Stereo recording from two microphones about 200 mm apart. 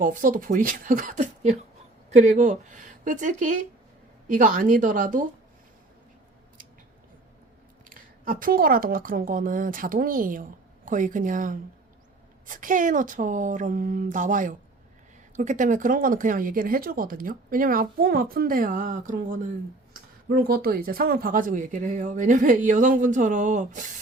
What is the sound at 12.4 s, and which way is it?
Speech, 40° right (ahead or behind).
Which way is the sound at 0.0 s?
40° right (ahead or behind).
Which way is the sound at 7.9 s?
45° right (ahead or behind).